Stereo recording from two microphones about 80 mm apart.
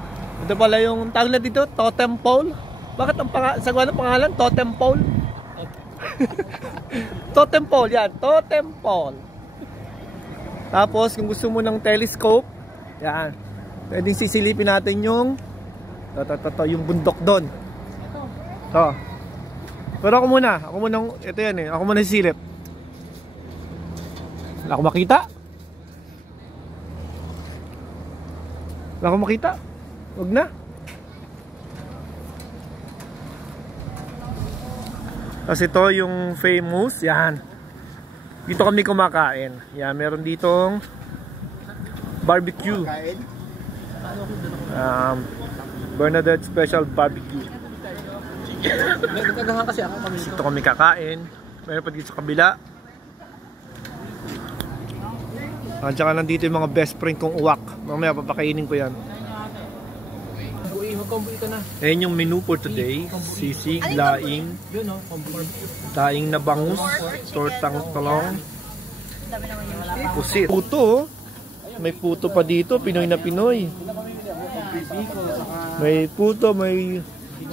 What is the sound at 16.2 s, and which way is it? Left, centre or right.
Speech, left.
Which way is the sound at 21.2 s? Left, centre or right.
Centre.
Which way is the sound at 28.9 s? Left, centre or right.
Right.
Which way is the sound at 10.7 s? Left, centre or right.
Centre.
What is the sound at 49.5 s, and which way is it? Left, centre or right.
Speech, left.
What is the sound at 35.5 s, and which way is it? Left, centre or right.
Speech, centre.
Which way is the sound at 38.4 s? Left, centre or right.
Left.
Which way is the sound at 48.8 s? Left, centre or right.
Left.